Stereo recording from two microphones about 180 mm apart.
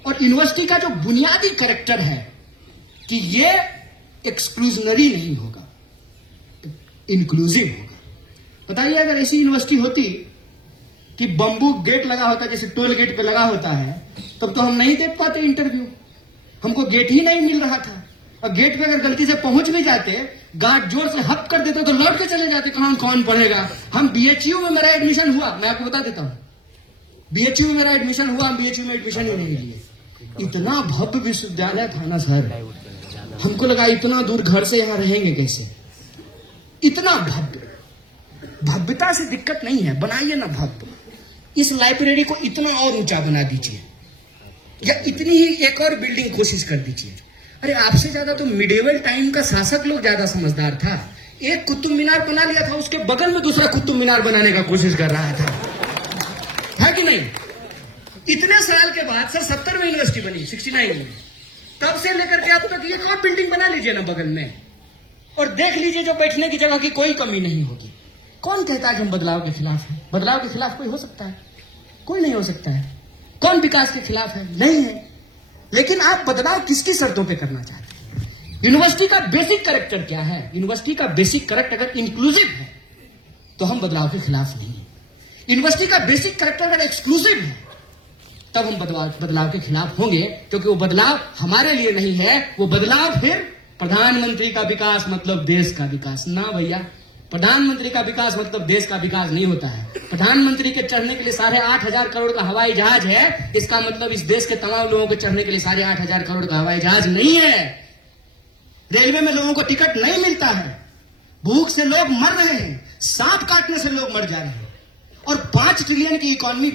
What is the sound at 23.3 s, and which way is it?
A man's voice, 30° left (ahead or behind).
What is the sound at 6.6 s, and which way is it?
A man's voice, 25° left (ahead or behind).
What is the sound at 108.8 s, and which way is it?
A woman's voice, 25° left (ahead or behind).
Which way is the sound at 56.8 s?
25° left (ahead or behind).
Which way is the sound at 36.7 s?
25° left (ahead or behind).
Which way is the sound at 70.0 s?
25° left (ahead or behind).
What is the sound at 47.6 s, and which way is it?
A man's voice, 65° right (ahead or behind).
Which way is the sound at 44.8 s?
55° right (ahead or behind).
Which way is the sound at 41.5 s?
30° right (ahead or behind).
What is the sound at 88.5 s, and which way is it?
A man's voice, 25° left (ahead or behind).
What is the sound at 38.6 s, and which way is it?
A woman's voice, 20° left (ahead or behind).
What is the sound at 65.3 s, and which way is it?
A man's voice, 40° left (ahead or behind).